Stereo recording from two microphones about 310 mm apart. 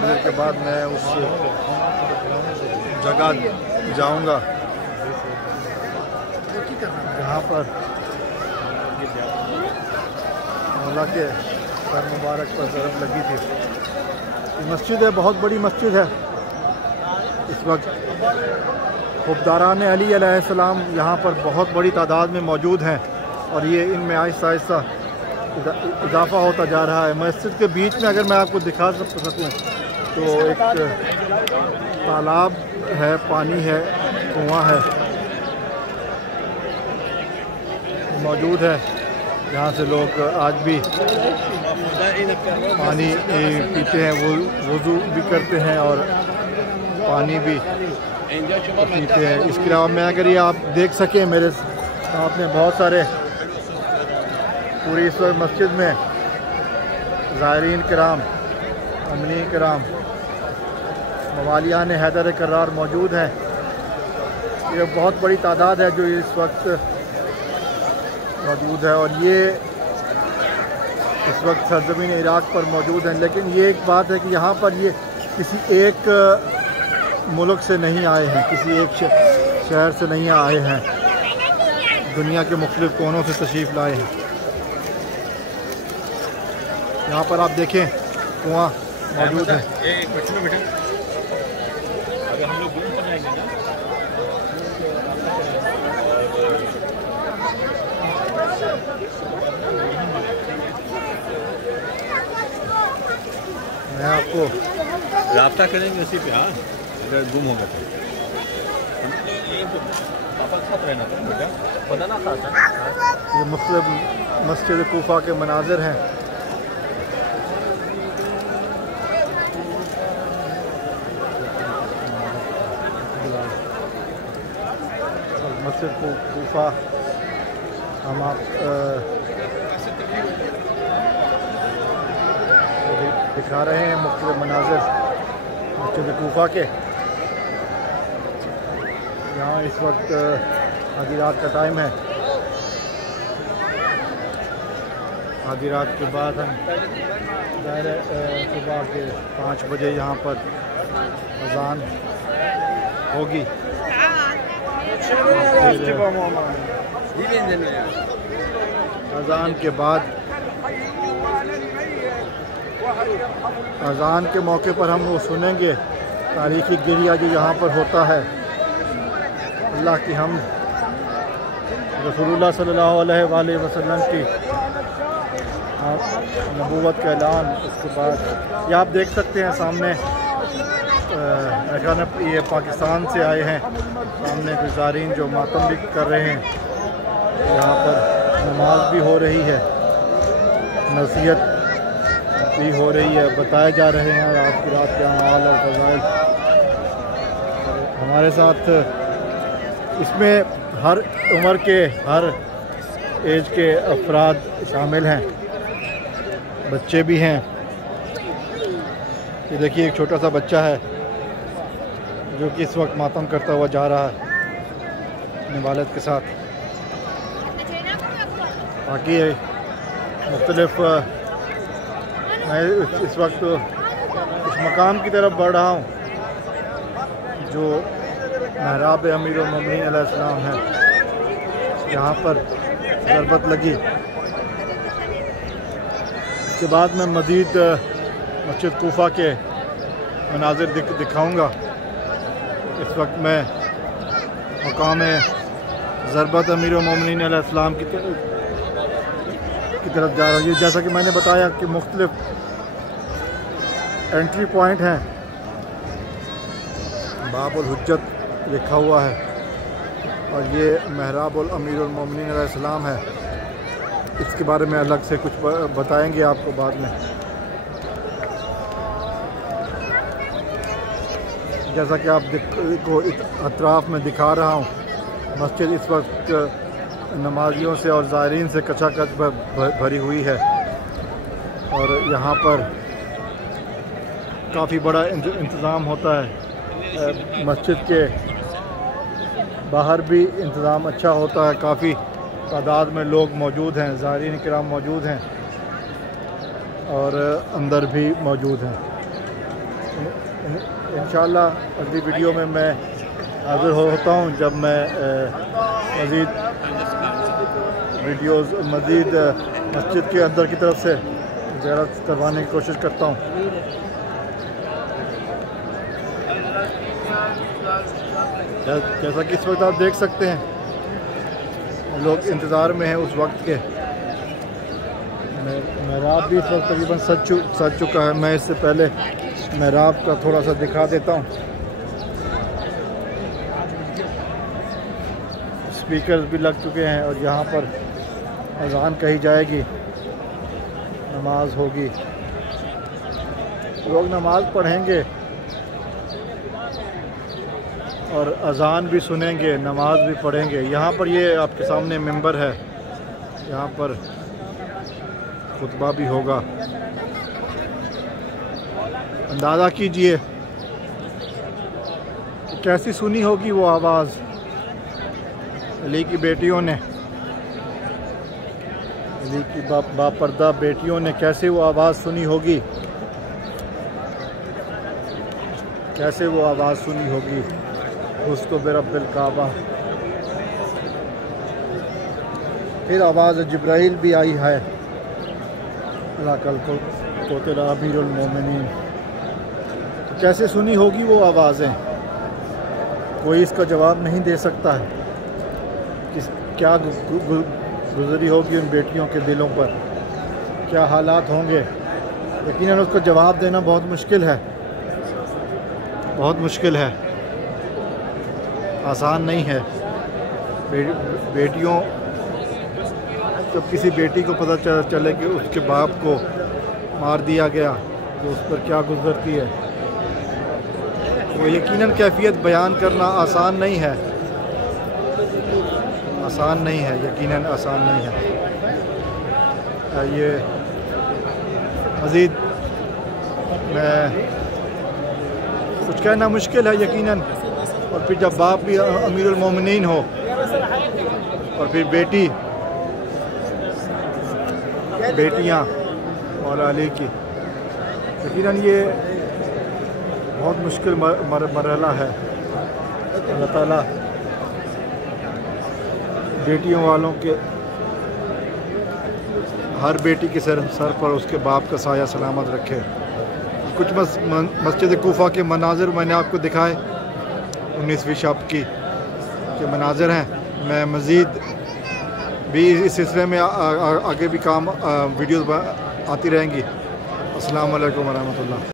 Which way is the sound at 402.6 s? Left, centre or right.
Centre.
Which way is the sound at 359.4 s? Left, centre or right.
Centre.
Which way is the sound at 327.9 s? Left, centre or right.
Centre.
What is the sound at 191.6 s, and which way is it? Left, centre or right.
Honk, left.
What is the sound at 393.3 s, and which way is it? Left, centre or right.
Speech, centre.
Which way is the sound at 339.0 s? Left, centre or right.
Centre.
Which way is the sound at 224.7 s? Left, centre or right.
Centre.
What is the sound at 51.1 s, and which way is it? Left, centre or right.
A man's voice, centre.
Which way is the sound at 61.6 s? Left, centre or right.
Centre.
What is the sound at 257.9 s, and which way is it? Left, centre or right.
Speech, centre.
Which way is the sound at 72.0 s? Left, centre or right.
Centre.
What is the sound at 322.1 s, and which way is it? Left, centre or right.
Speech, centre.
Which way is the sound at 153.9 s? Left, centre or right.
Right.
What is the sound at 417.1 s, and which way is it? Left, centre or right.
Speech, centre.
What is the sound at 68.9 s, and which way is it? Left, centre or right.
A man's voice, centre.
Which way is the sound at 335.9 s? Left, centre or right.
Centre.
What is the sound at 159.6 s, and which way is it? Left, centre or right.
A man's voice, centre.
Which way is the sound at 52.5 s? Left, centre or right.
Centre.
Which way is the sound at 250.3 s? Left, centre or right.
Centre.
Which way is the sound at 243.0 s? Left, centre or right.
Centre.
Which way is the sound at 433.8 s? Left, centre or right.
Centre.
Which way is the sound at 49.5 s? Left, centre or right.
Centre.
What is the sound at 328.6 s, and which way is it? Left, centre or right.
Speech, centre.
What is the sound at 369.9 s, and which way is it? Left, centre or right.
Speech, centre.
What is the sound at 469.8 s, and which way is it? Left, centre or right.
Speech, centre.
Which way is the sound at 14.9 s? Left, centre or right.
Centre.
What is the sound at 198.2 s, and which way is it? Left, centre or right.
A man's voice, right.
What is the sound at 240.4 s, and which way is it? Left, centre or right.
Speech, centre.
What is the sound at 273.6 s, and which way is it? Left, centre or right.
A man's voice, centre.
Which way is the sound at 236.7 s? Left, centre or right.
Centre.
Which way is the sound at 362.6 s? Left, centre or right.
Centre.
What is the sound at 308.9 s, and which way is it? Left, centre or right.
Speech, centre.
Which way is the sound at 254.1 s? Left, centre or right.
Centre.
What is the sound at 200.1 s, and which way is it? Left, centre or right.
A man's voice, centre.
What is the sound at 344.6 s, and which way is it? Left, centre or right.
Speech, centre.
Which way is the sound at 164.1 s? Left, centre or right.
Centre.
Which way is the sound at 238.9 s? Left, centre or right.
Centre.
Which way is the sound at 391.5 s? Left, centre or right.
Centre.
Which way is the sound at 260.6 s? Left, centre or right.
Centre.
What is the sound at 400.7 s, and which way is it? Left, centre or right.
Speech, centre.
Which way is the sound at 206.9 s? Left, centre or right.
Centre.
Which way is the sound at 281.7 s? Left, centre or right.
Centre.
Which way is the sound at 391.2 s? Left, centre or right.
Right.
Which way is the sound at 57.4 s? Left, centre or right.
Centre.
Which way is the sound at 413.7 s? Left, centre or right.
Centre.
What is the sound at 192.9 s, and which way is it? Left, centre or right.
A man's voice, centre.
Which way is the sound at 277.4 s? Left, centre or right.
Centre.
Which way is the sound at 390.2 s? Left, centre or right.
Centre.